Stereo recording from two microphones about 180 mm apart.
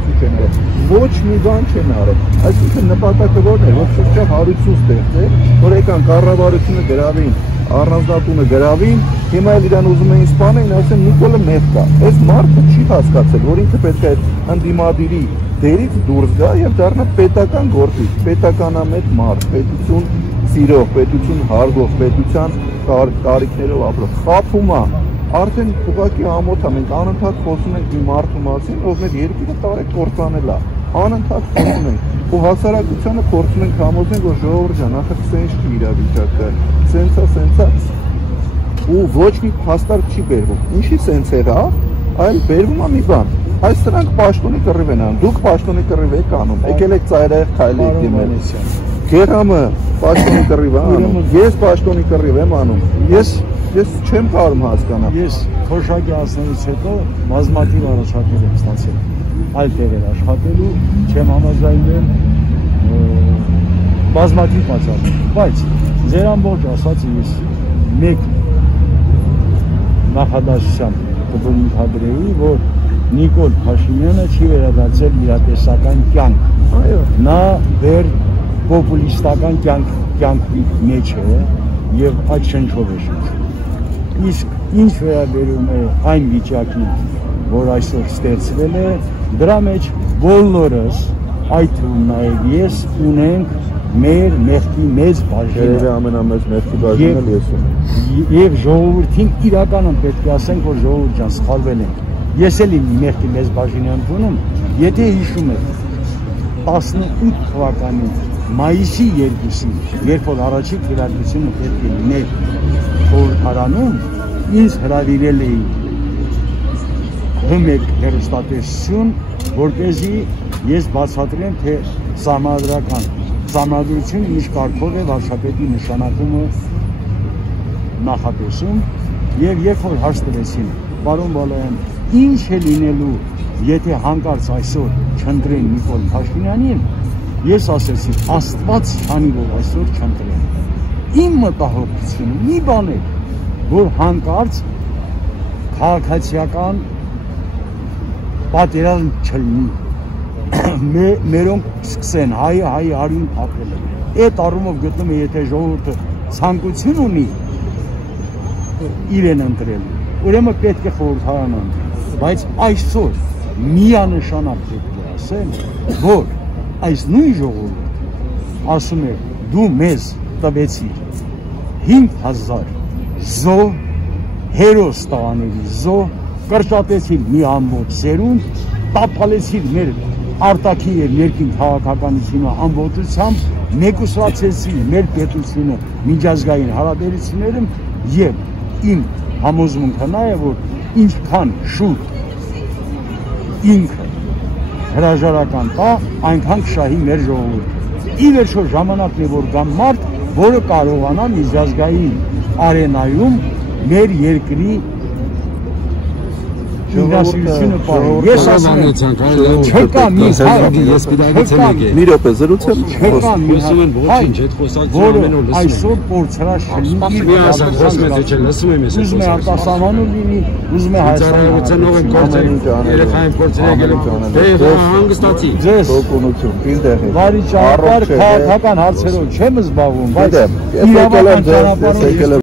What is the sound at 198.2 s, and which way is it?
Speech, 15° right (ahead or behind).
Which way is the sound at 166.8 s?
20° right (ahead or behind).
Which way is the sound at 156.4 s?
15° right (ahead or behind).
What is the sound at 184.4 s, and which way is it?
Speech, 15° right (ahead or behind).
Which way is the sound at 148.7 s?
15° right (ahead or behind).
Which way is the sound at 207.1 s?
15° right (ahead or behind).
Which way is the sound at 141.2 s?
20° right (ahead or behind).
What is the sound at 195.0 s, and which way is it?
Speech, 15° right (ahead or behind).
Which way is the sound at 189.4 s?
15° right (ahead or behind).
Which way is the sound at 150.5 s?
15° right (ahead or behind).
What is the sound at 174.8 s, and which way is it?
Speech, 20° right (ahead or behind).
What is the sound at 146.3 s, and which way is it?
Speech, 35° right (ahead or behind).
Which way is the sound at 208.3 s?
30° left (ahead or behind).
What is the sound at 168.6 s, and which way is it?
Speech, 15° right (ahead or behind).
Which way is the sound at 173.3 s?
15° right (ahead or behind).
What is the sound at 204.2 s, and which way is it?
Speech, 60° right (ahead or behind).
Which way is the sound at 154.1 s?
15° right (ahead or behind).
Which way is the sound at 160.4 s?
15° right (ahead or behind).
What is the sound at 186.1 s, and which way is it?
Speech, 20° right (ahead or behind).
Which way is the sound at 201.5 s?
20° right (ahead or behind).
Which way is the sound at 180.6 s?
15° right (ahead or behind).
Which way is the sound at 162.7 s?
20° right (ahead or behind).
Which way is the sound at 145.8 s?
20° right (ahead or behind).